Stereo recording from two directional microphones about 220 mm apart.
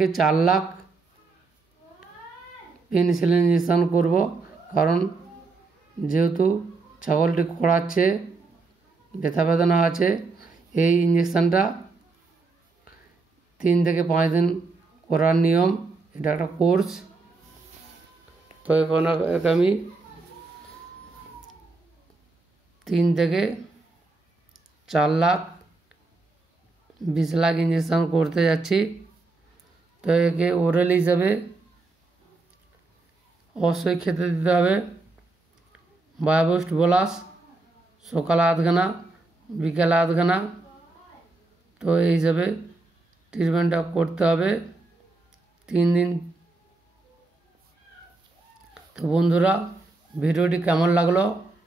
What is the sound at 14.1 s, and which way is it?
Speech, 40° left (ahead or behind).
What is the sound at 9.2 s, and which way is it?
Speech, 40° left (ahead or behind).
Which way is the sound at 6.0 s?
40° left (ahead or behind).